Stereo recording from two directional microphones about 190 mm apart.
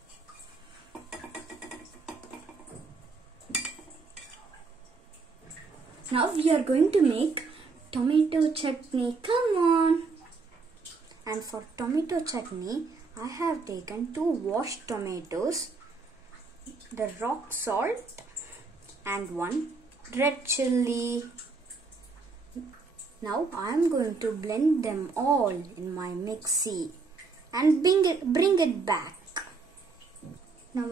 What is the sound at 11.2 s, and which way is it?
A child's voice, 20° right (ahead or behind).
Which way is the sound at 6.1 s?
30° right (ahead or behind).